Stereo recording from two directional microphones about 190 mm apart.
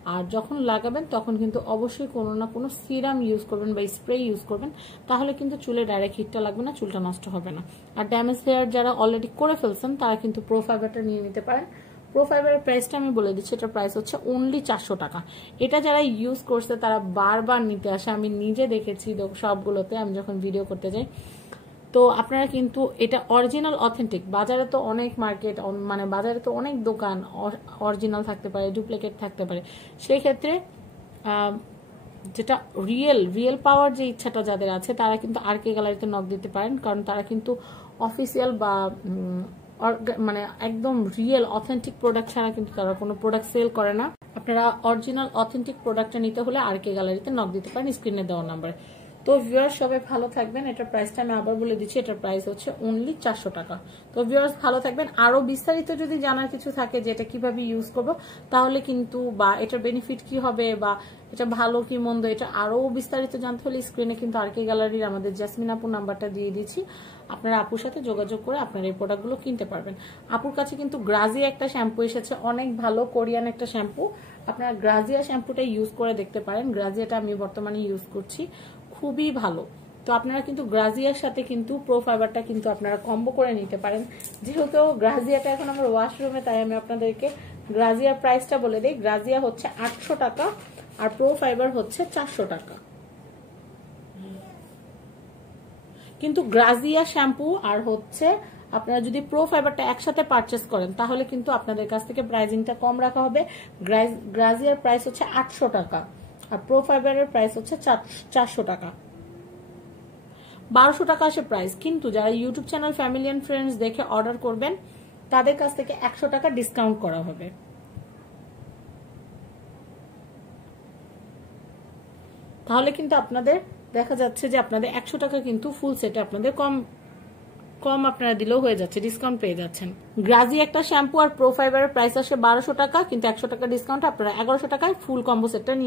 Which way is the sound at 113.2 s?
25° left (ahead or behind).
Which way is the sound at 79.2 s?
25° left (ahead or behind).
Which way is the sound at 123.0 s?
45° left (ahead or behind).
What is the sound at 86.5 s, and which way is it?
A woman's voice, 45° left (ahead or behind).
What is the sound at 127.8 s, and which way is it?
A woman's voice, 40° left (ahead or behind).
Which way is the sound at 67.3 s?
30° left (ahead or behind).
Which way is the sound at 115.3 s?
40° left (ahead or behind).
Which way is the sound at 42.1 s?
35° left (ahead or behind).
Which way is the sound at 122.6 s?
30° left (ahead or behind).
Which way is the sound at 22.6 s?
35° left (ahead or behind).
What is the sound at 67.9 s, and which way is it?
A woman's voice, 30° left (ahead or behind).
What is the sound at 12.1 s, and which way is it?
A woman's voice, 50° left (ahead or behind).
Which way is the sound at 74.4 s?
45° left (ahead or behind).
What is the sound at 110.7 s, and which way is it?
A woman's voice, 25° left (ahead or behind).